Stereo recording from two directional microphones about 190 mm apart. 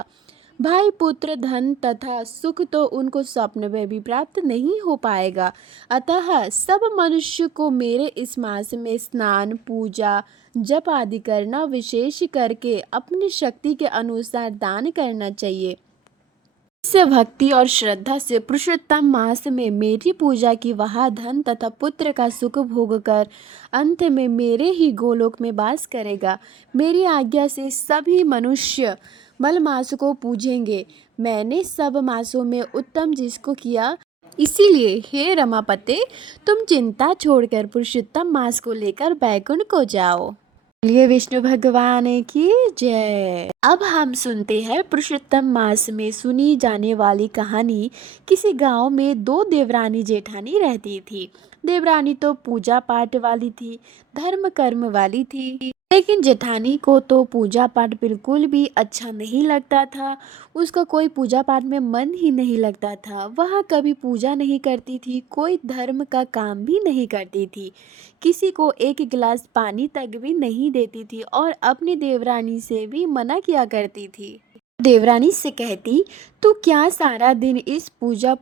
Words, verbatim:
भाई पुत्र धन तथा सुख तो उनको स्वप्न में भी प्राप्त नहीं हो पाएगा। अतः सब मनुष्य को मेरे इस मास में स्नान पूजा जप आदि करना, विशेष करके अपनी शक्ति के अनुसार दान करना चाहिए। इस भक्ति और श्रद्धा से पुरुषोत्तम मास में मेरी पूजा की वह धन तथा पुत्र का सुख भोग कर अंत में मेरे ही गोलोक में वास करेगा। मेरी आज्ञा से सभी मनुष्य मल मास को पूजेंगे। मैंने सब मासों में उत्तम जिसको किया, इसीलिए हे रमापते तुम चिंता छोड़कर पुरुषोत्तम मास को लेकर बैकुंठ को जाओ। ये विष्णु भगवान की जय। अब हम सुनते हैं पुरुषोत्तम मास में सुनी जाने वाली कहानी। किसी गांव में दो देवरानी जेठानी रहती थी। देवरानी तो पूजा पाठ वाली थी, धर्म कर्म वाली थी, लेकिन जेठानी को तो पूजा पाठ बिल्कुल भी अच्छा नहीं लगता था। उसका कोई पूजा पाठ में मन ही नहीं लगता था। वह कभी पूजा नहीं करती थी, कोई धर्म का काम भी नहीं करती थी, किसी को एक गिलास पानी तक भी नहीं देती थी और अपनी देवरानी से भी मना किया करती थी। देवरानी से कहती, तू क्या सारा दिन इस पूजा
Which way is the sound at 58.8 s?
35° right (ahead or behind).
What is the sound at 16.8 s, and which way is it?
A woman's voice, 30° right (ahead or behind).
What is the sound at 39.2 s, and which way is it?
A woman's voice, 30° right (ahead or behind).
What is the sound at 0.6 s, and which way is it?
A woman's voice, 30° right (ahead or behind).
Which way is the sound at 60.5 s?
25° right (ahead or behind).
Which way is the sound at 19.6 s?
30° right (ahead or behind).